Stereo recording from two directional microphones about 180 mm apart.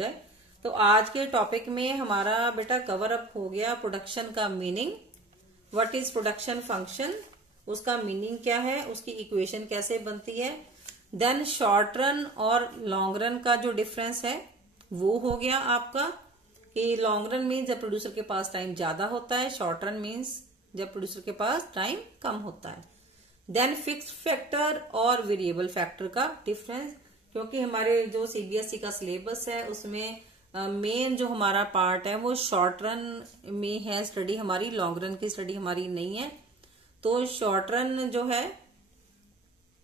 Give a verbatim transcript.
तो आज के टॉपिक में हमारा बेटा कवर अप हो गया प्रोडक्शन का meaning, what is production function, उसका मीनिंग क्या है, उसकी इक्वेशन कैसे बनती है, देन शॉर्ट रन और लॉन्ग रन का जो डिफरेंस है वो हो गया आपका कि लॉन्ग रन मीन्स जब प्रोड्यूसर के पास टाइम ज्यादा होता है, शॉर्ट रन मीन्स जब प्रोड्यूसर के पास टाइम कम होता है। देन फिक्स्ड फैक्टर और वेरिएबल फैक्टर का डिफरेंस, क्योंकि हमारे जो सीबीएसई का सिलेबस है उसमें मेन uh, जो हमारा पार्ट है वो शॉर्ट रन में है स्टडी हमारी, लॉन्ग रन की स्टडी हमारी नहीं है। तो शॉर्ट रन जो है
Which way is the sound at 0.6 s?
30° right (ahead or behind).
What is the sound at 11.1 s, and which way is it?
A woman's voice, 30° right (ahead or behind).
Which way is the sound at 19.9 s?
25° right (ahead or behind).